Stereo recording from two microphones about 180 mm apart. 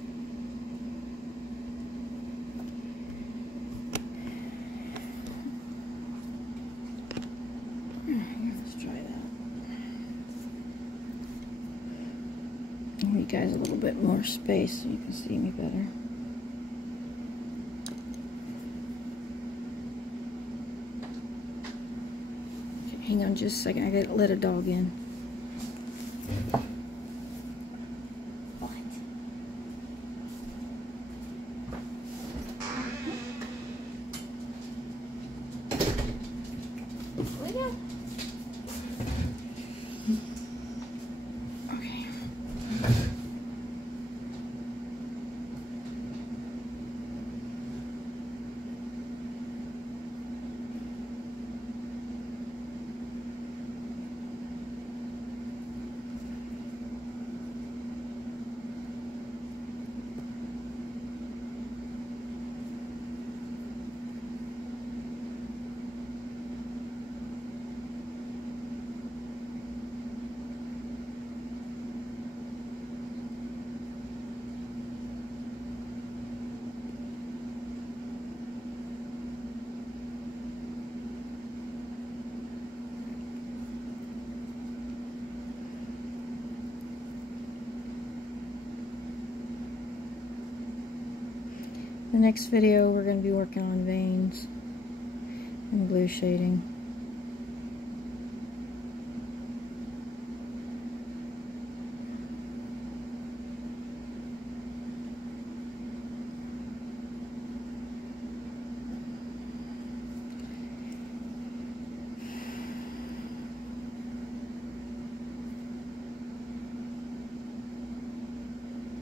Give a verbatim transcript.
Let's try that. Give you guys a little bit more space so you can see me better. Okay, hang on just a second. I gotta let a dog in. The next video we're going to be working on veins and blue shading.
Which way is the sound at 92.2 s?
55° left (ahead or behind).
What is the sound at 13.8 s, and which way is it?
Speech, 50° left (ahead or behind).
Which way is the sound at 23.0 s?
60° left (ahead or behind).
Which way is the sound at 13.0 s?
55° left (ahead or behind).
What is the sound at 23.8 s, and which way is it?
Speech, 65° left (ahead or behind).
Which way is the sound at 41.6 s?
65° left (ahead or behind).